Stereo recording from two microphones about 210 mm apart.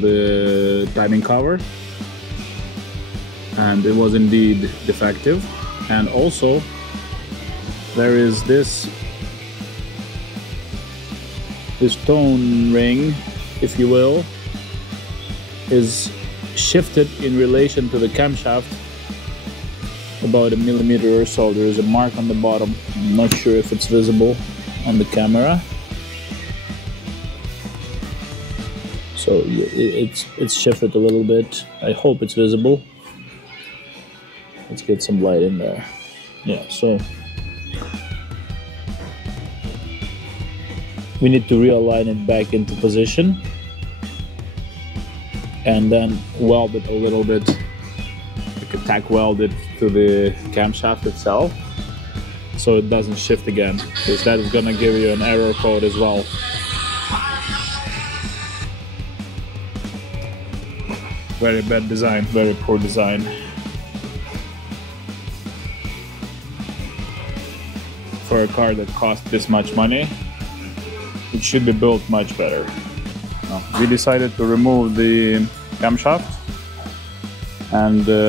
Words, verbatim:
the timing cover, and it was indeed defective. And also there is this this tone ring, if you will, is shifted in relation to the camshaft about a millimeter or so. There is a mark on the bottom. I'm not sure if it's visible on the camera. So it's it's shifted a little bit. I hope it's visible. Let's get some light in there. Yeah, so we need to realign it back into position and then weld it a little bit, like a tack weld it to the camshaft itself so it doesn't shift again, because that is gonna give you an error code as well. Very bad design, very poor design. For a car that cost this much money, it should be built much better. No. We decided to remove the camshaft and uh,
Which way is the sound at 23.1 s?
50° right (ahead or behind).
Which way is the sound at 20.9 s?
45° right (ahead or behind).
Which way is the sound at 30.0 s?
55° right (ahead or behind).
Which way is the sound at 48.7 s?
45° right (ahead or behind).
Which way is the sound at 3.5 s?
70° right (ahead or behind).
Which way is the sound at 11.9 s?
60° right (ahead or behind).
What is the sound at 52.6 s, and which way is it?
Speech, 45° right (ahead or behind).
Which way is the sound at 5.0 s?
65° right (ahead or behind).